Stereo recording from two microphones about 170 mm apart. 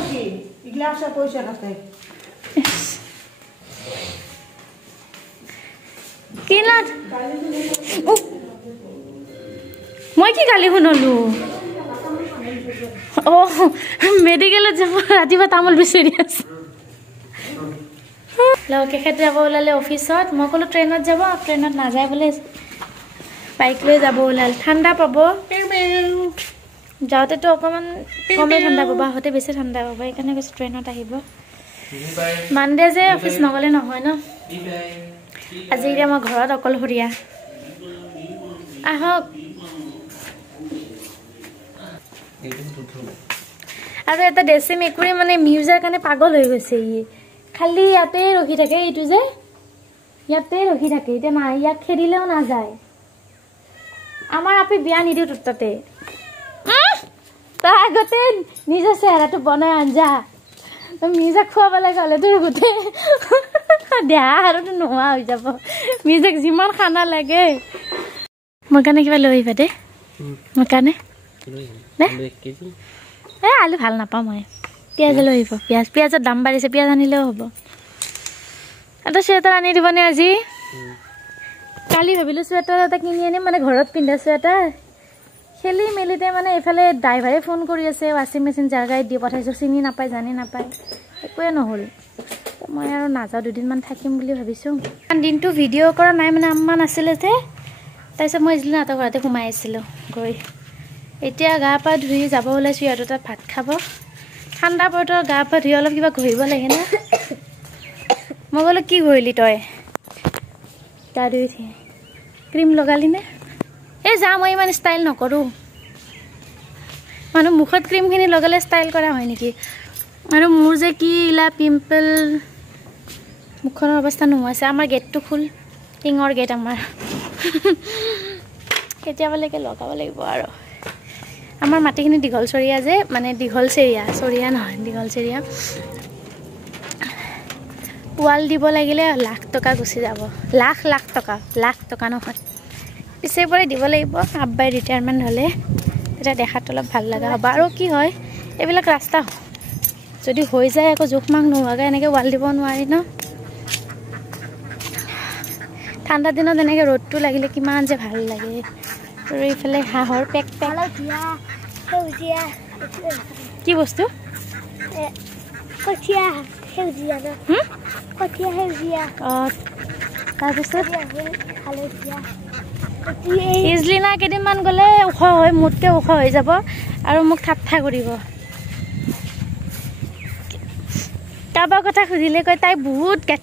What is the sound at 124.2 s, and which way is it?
A woman's voice, 5° left (ahead or behind).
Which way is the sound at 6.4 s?
15° left (ahead or behind).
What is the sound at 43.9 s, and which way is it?
A woman's voice, 15° left (ahead or behind).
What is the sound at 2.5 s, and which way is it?
A woman's voice, 25° left (ahead or behind).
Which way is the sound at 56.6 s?
10° left (ahead or behind).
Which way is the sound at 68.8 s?
10° left (ahead or behind).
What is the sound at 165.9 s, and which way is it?
Speech, 35° left (ahead or behind).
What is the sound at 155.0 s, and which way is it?
Dog, 15° left (ahead or behind).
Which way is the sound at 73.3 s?
10° left (ahead or behind).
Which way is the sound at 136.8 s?
10° left (ahead or behind).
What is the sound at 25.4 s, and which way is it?
A woman's voice, 65° left (ahead or behind).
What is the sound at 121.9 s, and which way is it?
A woman's voice, 5° left (ahead or behind).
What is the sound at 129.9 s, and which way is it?
A woman's voice, 10° left (ahead or behind).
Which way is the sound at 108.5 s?
10° left (ahead or behind).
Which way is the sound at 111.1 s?
15° left (ahead or behind).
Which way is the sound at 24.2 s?
15° right (ahead or behind).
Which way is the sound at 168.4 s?
30° left (ahead or behind).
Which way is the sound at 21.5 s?
20° left (ahead or behind).